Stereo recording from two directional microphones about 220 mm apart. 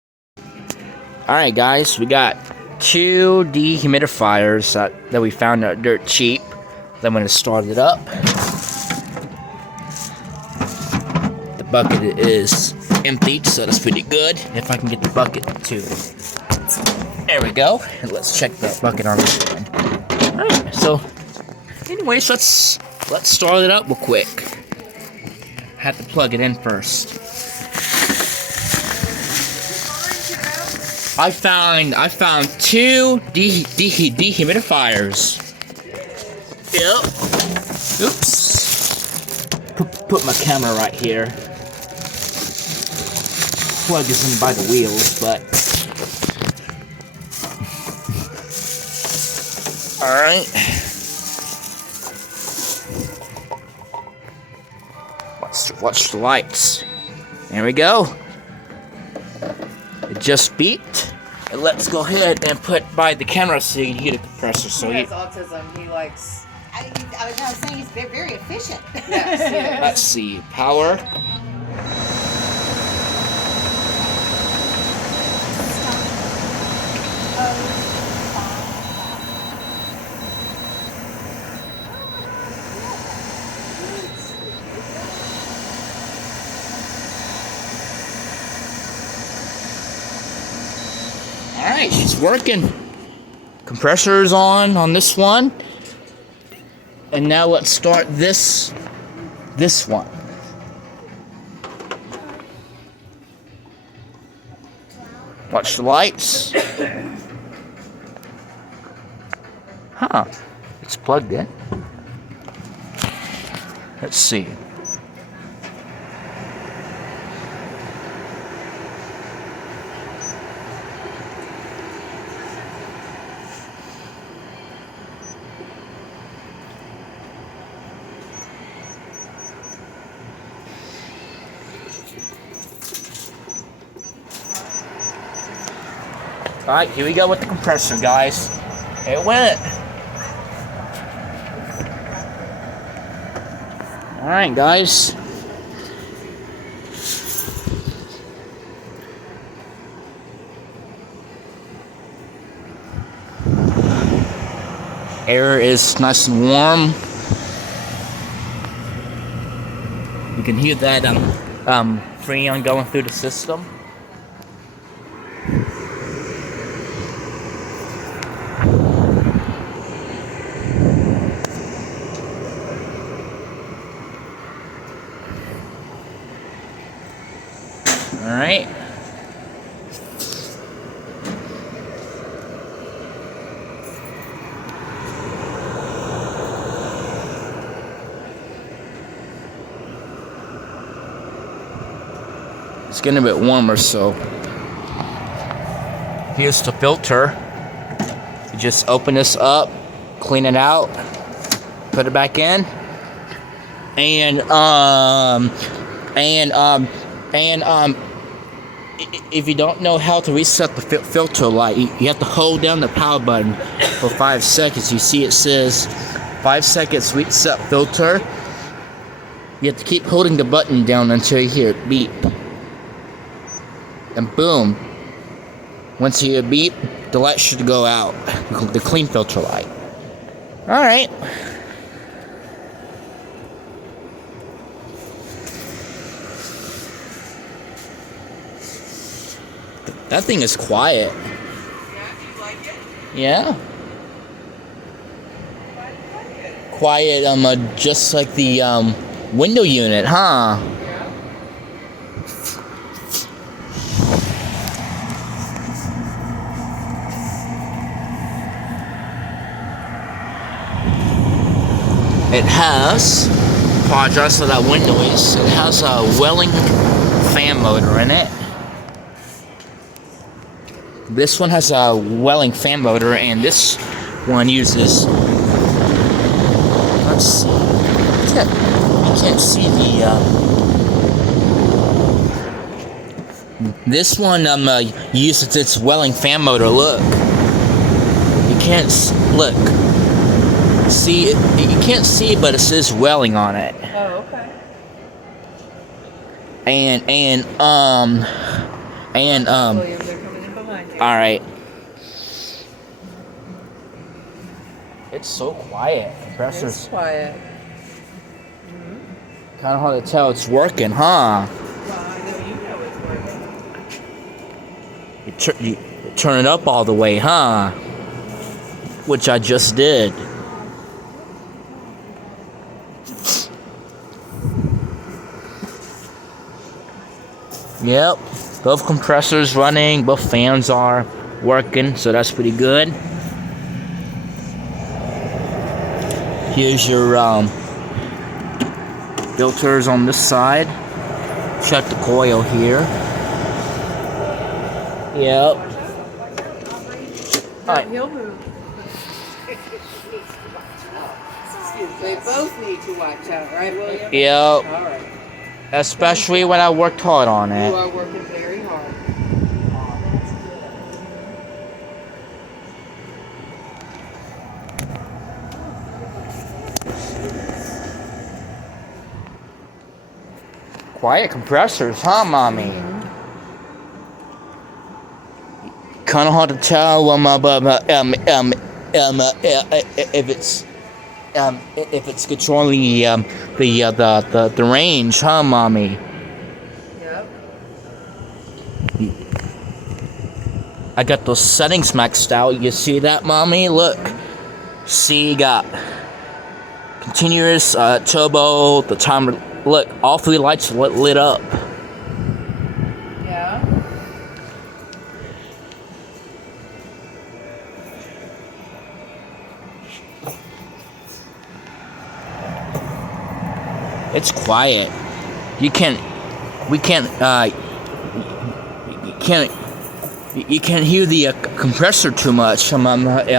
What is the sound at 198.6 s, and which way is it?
Speech, 10° left (ahead or behind).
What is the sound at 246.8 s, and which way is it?
Speech, 20° left (ahead or behind).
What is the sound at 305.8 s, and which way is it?
Speech, 20° right (ahead or behind).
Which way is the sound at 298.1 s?
25° right (ahead or behind).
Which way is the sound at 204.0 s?
35° left (ahead or behind).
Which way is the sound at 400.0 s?
10° right (ahead or behind).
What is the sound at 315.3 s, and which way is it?
Speech, 10° right (ahead or behind).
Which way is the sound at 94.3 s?
25° left (ahead or behind).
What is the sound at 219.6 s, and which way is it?
Speech, 20° right (ahead or behind).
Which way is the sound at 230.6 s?
10° left (ahead or behind).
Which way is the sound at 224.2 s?
20° right (ahead or behind).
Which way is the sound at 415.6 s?
5° left (ahead or behind).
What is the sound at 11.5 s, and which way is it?
Speech, 40° left (ahead or behind).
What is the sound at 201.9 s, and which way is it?
Speech, 10° right (ahead or behind).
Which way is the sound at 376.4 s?
10° right (ahead or behind).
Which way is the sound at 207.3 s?
20° left (ahead or behind).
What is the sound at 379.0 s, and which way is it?
Speech, 55° left (ahead or behind).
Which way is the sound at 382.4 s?
10° left (ahead or behind).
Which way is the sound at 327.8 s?
15° right (ahead or behind).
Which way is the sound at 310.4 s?
35° right (ahead or behind).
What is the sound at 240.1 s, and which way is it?
Speech, 45° left (ahead or behind).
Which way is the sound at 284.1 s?
40° right (ahead or behind).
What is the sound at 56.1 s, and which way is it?
Speech, 5° left (ahead or behind).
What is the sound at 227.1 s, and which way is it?
Speech, 35° right (ahead or behind).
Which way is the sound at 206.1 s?
25° right (ahead or behind).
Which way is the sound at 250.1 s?
15° right (ahead or behind).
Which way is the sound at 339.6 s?
10° right (ahead or behind).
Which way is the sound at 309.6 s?
20° right (ahead or behind).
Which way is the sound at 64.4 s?
30° left (ahead or behind).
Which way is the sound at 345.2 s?
15° right (ahead or behind).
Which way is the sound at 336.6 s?
25° right (ahead or behind).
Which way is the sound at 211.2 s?
25° right (ahead or behind).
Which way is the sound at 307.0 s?
50° right (ahead or behind).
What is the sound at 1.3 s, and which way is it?
Speech, 15° left (ahead or behind).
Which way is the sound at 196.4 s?
10° left (ahead or behind).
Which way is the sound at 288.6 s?
5° left (ahead or behind).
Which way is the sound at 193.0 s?
20° right (ahead or behind).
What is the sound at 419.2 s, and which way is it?
Speech, 15° right (ahead or behind).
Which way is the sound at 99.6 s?
35° left (ahead or behind).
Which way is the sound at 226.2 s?
20° right (ahead or behind).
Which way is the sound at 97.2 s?
35° left (ahead or behind).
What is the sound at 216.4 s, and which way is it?
Speech, 15° right (ahead or behind).